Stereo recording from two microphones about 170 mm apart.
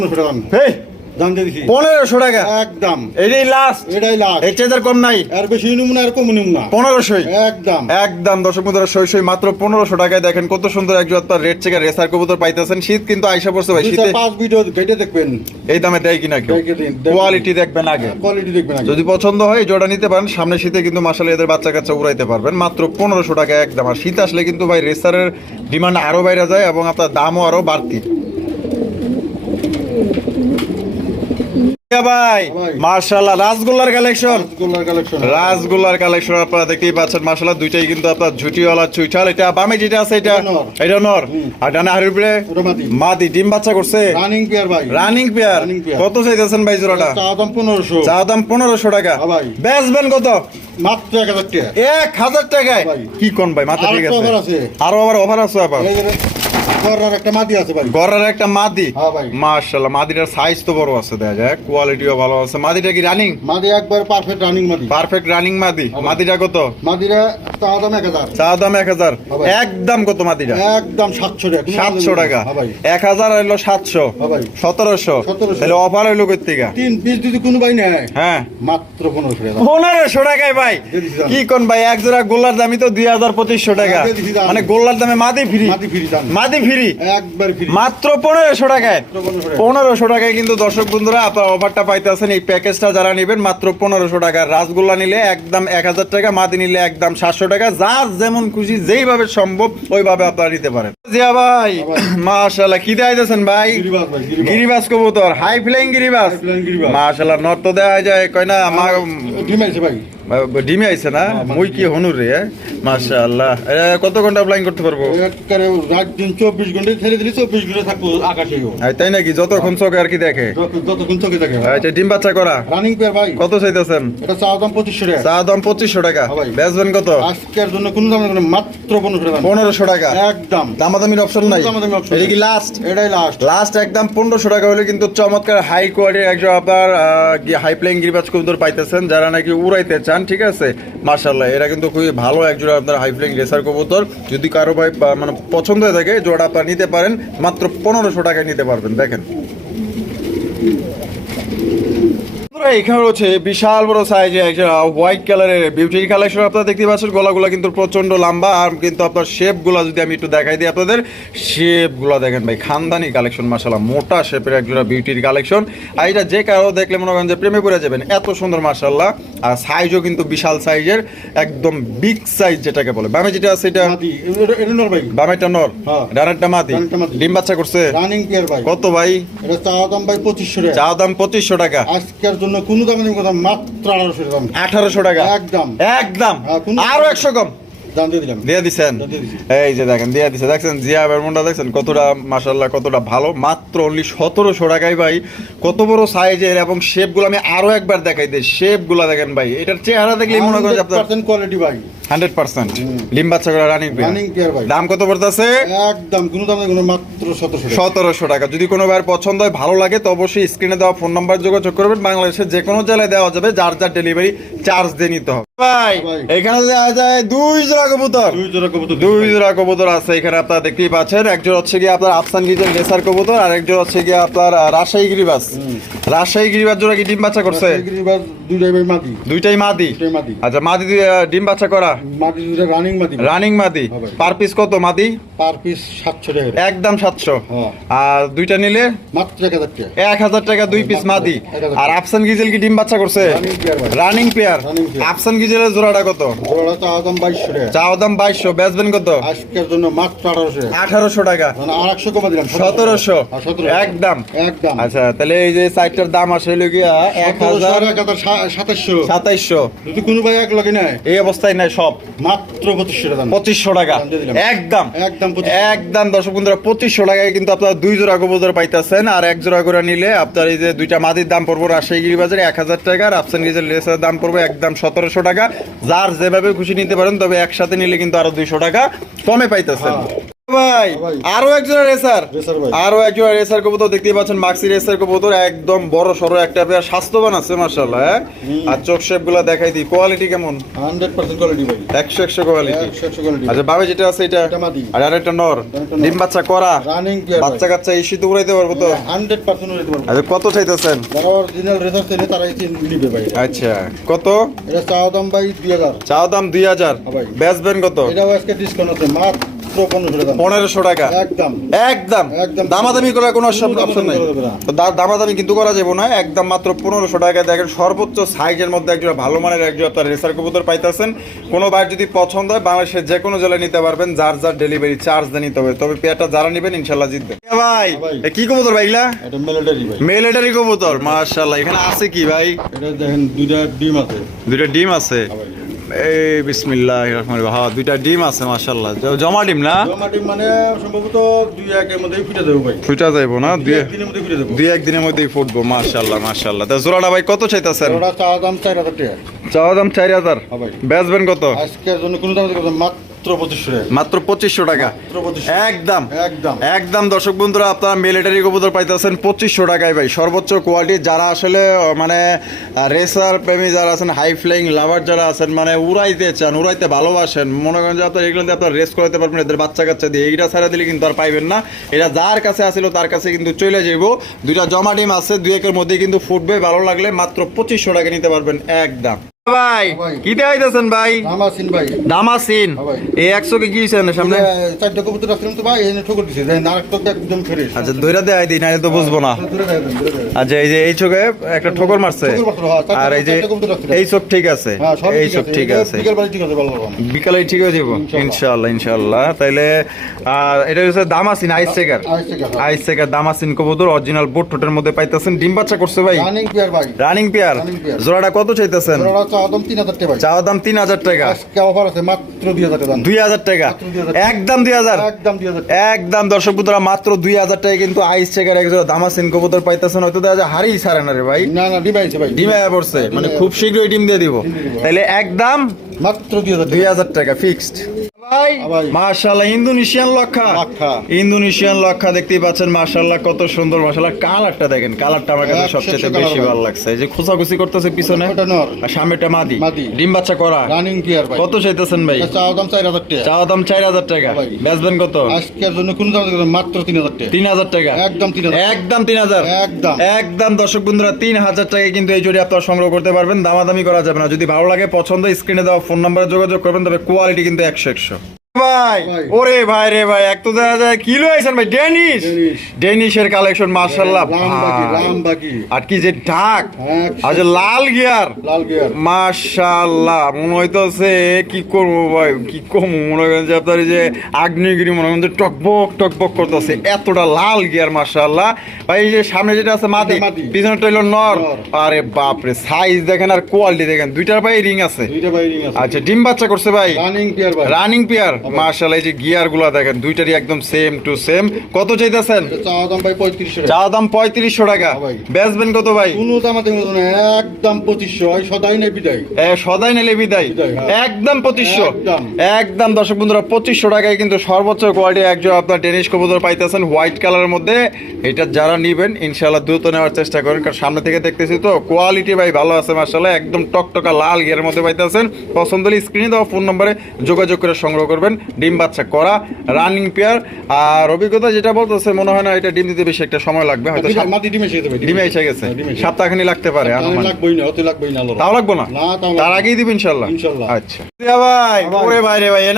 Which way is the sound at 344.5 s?
15° left (ahead or behind).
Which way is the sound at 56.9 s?
70° right (ahead or behind).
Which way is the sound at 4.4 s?
10° left (ahead or behind).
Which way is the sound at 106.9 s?
5° right (ahead or behind).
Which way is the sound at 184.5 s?
5° left (ahead or behind).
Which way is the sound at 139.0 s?
10° left (ahead or behind).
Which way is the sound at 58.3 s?
15° left (ahead or behind).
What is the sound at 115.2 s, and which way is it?
Speech, 60° right (ahead or behind).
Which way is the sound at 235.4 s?
65° right (ahead or behind).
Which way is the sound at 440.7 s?
60° right (ahead or behind).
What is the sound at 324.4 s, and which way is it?
Speech, 10° left (ahead or behind).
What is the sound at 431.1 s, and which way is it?
A man's voice, 55° left (ahead or behind).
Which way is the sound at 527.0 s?
55° right (ahead or behind).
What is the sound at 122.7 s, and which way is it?
A man's voice, 60° right (ahead or behind).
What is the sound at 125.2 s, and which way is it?
A man's voice, 10° left (ahead or behind).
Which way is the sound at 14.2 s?
45° right (ahead or behind).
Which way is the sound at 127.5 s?
40° right (ahead or behind).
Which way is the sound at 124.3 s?
50° right (ahead or behind).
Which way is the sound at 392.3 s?
45° right (ahead or behind).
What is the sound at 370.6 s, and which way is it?
Speech, 40° left (ahead or behind).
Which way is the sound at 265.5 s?
10° left (ahead or behind).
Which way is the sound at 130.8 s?
20° left (ahead or behind).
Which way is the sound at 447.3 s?
35° left (ahead or behind).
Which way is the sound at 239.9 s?
5° left (ahead or behind).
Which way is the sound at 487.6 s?
5° left (ahead or behind).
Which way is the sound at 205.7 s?
50° right (ahead or behind).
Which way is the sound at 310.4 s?
Centre (ahead or behind).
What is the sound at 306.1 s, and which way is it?
A man's voice, 5° right (ahead or behind).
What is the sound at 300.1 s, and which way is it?
Speech, 20° right (ahead or behind).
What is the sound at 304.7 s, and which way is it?
Speech, 60° right (ahead or behind).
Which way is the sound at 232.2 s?
60° right (ahead or behind).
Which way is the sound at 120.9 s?
90° right.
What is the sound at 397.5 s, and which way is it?
Speech, 35° left (ahead or behind).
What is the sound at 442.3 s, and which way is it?
A man's voice, 65° right (ahead or behind).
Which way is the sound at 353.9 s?
5° left (ahead or behind).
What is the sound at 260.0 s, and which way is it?
A man's voice, 50° right (ahead or behind).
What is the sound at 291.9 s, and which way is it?
A man's voice, 10° left (ahead or behind).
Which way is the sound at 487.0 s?
35° right (ahead or behind).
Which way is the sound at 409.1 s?
60° right (ahead or behind).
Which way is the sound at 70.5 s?
45° right (ahead or behind).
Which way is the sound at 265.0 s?
50° right (ahead or behind).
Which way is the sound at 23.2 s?
5° left (ahead or behind).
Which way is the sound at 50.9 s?
40° right (ahead or behind).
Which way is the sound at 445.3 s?
75° right (ahead or behind).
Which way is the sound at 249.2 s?
40° right (ahead or behind).